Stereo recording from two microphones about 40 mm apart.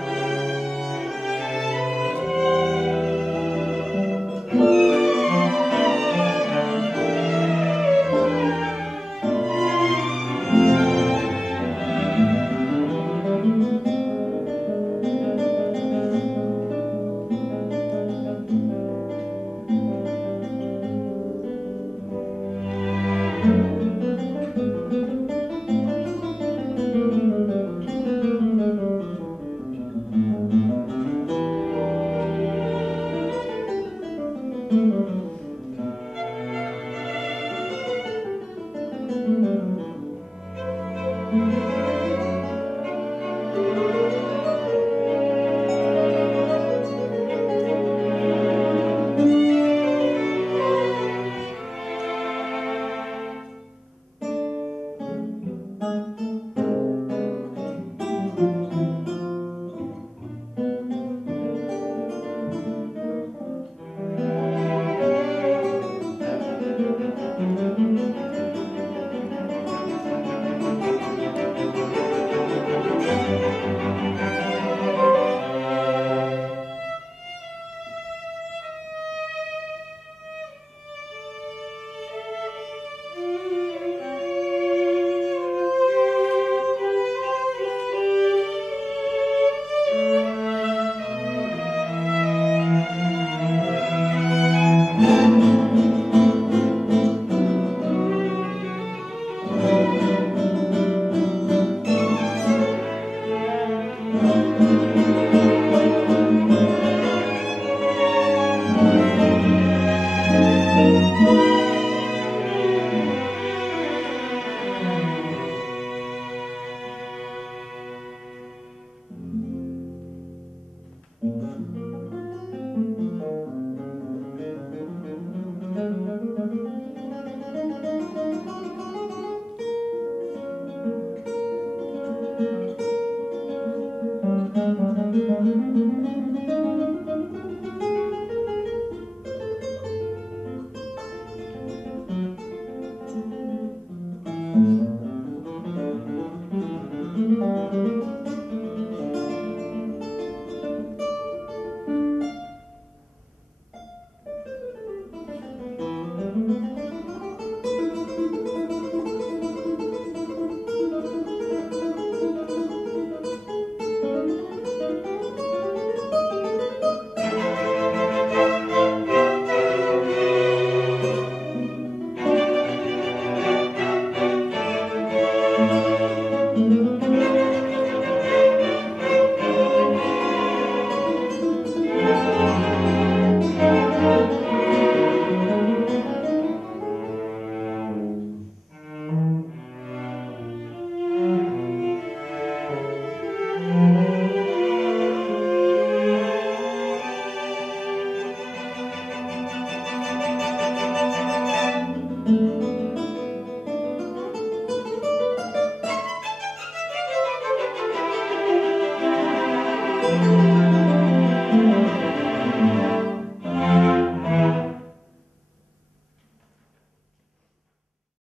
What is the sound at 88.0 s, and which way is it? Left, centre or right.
Music, centre.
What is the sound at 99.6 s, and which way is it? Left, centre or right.
Music, centre.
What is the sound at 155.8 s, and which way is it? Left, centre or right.
Guitar, centre.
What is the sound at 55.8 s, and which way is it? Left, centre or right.
Music, centre.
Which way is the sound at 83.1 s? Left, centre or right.
Centre.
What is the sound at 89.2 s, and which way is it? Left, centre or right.
Violin, centre.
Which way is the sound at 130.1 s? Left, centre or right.
Centre.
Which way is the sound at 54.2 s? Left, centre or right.
Centre.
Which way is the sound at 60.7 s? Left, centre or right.
Centre.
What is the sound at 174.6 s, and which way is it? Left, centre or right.
Music, centre.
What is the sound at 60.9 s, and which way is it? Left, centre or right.
Music, centre.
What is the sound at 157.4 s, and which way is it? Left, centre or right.
Music, centre.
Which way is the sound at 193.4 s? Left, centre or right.
Centre.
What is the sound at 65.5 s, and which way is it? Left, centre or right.
Music, centre.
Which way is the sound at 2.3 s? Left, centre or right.
Centre.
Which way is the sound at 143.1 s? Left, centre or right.
Centre.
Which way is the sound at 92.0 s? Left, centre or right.
Centre.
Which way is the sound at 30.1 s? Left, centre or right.
Centre.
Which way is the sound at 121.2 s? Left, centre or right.
Centre.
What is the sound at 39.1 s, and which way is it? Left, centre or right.
Music, centre.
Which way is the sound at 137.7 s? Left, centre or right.
Centre.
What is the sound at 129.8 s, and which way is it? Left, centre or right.
Music, centre.